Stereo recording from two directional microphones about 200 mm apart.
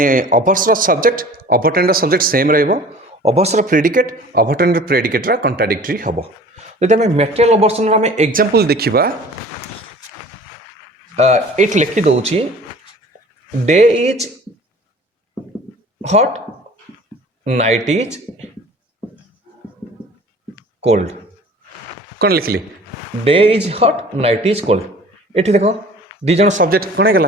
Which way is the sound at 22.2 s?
50° right (ahead or behind).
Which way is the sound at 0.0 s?
40° right (ahead or behind).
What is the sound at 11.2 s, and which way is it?
Speech, 35° right (ahead or behind).